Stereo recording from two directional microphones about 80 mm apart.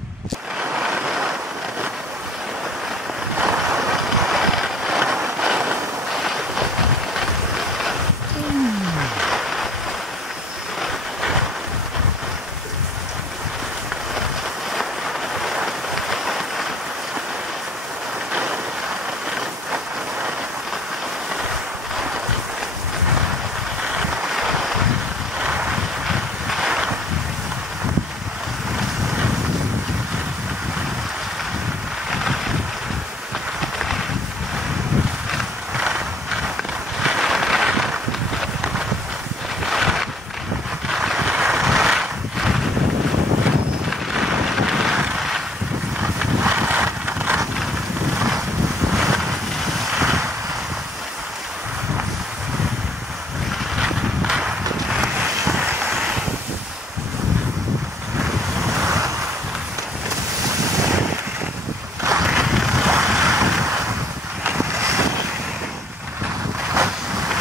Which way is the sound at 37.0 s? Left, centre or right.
Centre.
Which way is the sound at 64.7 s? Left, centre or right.
Right.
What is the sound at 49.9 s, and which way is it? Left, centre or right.
Vehicle, centre.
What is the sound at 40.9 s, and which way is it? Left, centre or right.
Vehicle, centre.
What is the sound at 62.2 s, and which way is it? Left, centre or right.
Boat, centre.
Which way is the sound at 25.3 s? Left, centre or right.
Centre.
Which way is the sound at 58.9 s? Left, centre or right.
Right.